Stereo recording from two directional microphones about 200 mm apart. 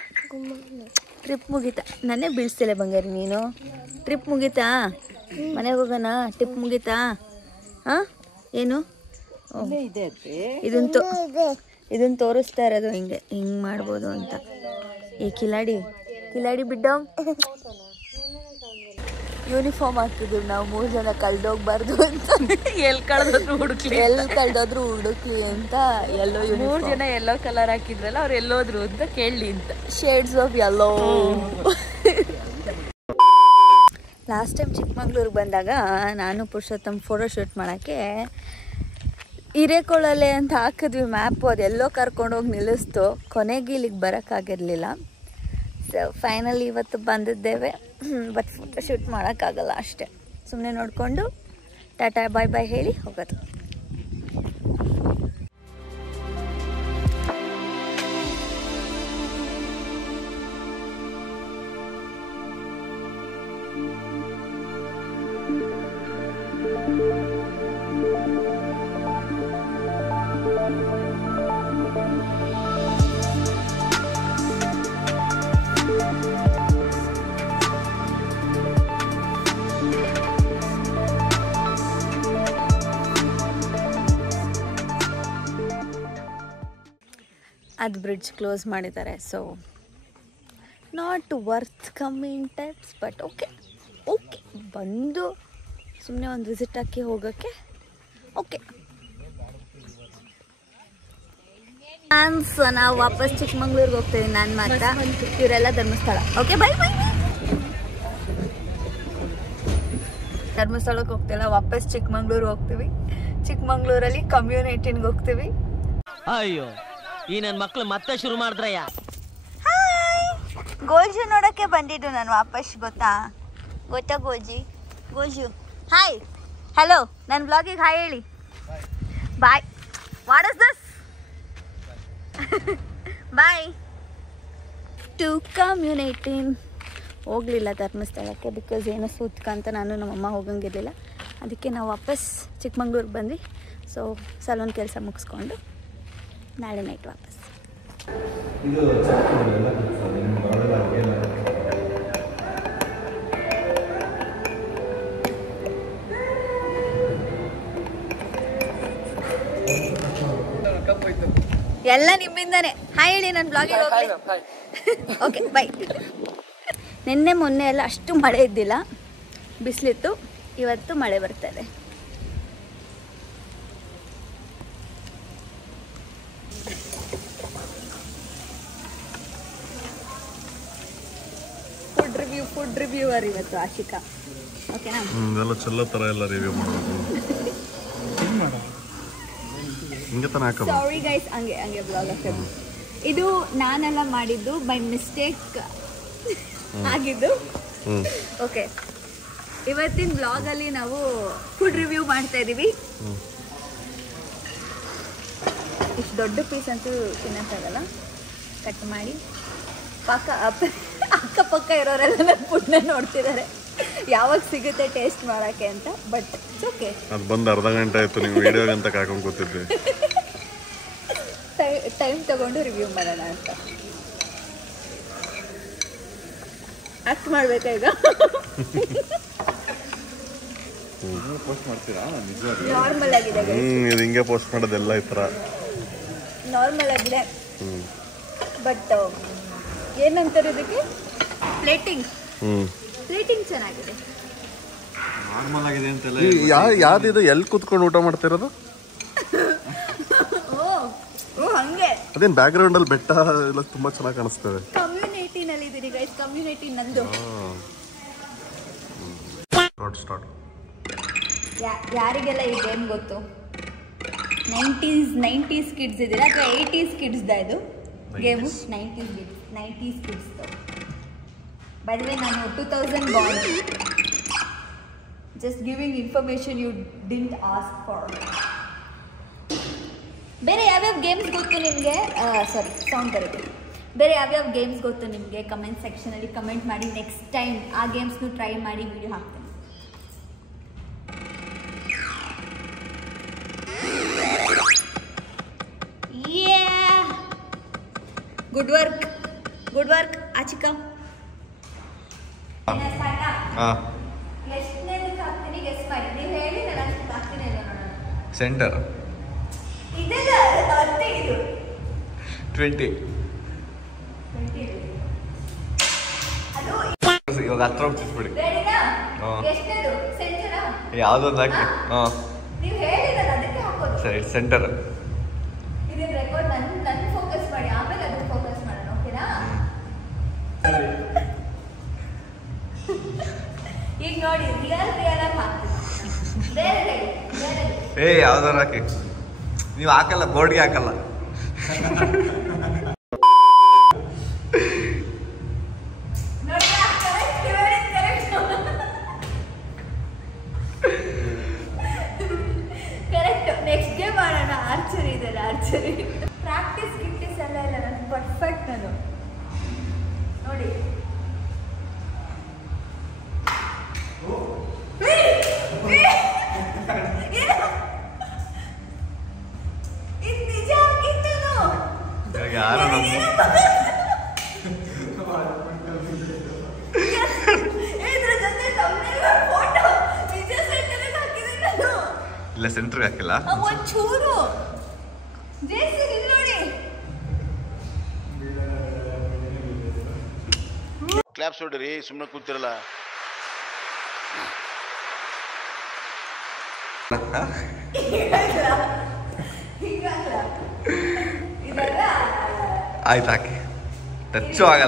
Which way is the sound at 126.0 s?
15° right (ahead or behind).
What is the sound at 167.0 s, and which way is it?
Speech, centre (ahead or behind).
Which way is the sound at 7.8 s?
5° right (ahead or behind).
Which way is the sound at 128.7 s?
Centre (ahead or behind).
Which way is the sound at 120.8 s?
5° right (ahead or behind).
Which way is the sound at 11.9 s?
Centre (ahead or behind).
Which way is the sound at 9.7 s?
35° right (ahead or behind).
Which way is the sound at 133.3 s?
Centre (ahead or behind).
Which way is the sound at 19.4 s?
15° right (ahead or behind).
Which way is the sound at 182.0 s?
Centre (ahead or behind).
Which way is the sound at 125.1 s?
30° right (ahead or behind).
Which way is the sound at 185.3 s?
Centre (ahead or behind).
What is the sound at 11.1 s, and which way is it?
Speech, 15° right (ahead or behind).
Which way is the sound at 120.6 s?
10° left (ahead or behind).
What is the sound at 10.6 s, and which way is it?
Speech, 5° left (ahead or behind).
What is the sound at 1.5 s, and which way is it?
Speech, centre (ahead or behind).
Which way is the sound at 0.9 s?
10° right (ahead or behind).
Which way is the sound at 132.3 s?
Centre (ahead or behind).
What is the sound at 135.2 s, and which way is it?
Speech, centre (ahead or behind).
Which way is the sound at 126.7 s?
5° right (ahead or behind).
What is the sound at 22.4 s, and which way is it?
Speech, centre (ahead or behind).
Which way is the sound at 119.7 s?
Centre (ahead or behind).